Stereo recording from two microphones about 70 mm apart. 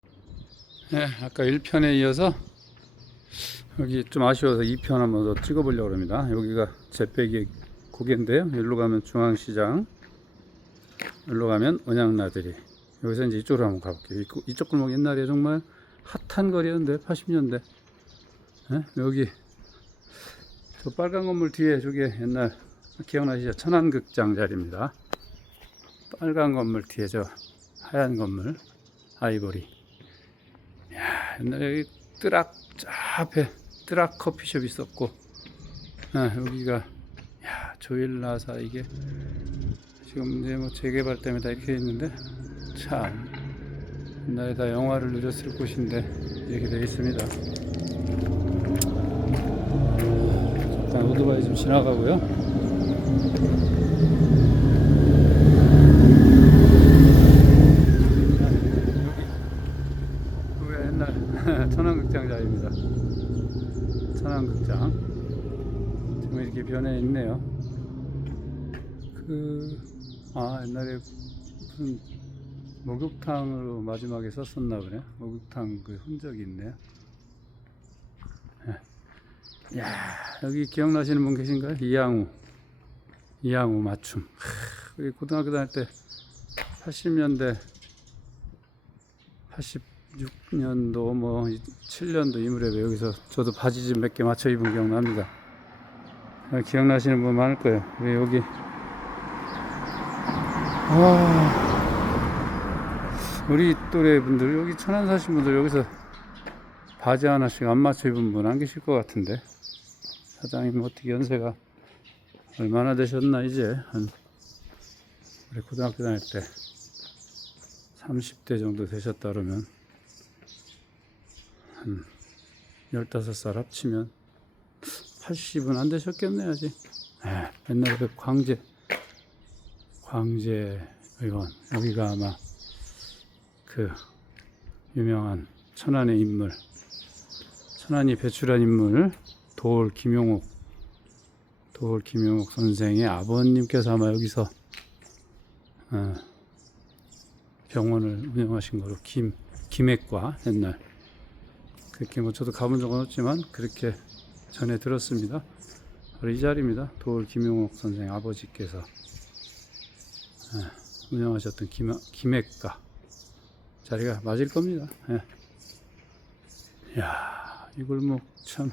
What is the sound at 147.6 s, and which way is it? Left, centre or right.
Speech, centre.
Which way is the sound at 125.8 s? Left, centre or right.
Centre.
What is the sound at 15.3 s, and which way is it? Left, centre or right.
Speech, right.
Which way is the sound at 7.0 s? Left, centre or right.
Right.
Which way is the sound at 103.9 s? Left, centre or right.
Centre.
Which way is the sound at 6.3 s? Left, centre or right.
Right.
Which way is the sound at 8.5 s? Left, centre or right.
Right.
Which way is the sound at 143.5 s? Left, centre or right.
Centre.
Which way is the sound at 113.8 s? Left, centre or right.
Right.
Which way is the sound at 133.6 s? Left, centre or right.
Centre.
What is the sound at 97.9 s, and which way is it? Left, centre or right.
Speech, right.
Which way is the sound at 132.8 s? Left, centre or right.
Centre.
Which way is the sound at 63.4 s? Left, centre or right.
Right.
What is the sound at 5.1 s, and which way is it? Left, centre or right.
Speech, centre.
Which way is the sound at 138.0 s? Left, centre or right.
Centre.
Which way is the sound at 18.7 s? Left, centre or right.
Right.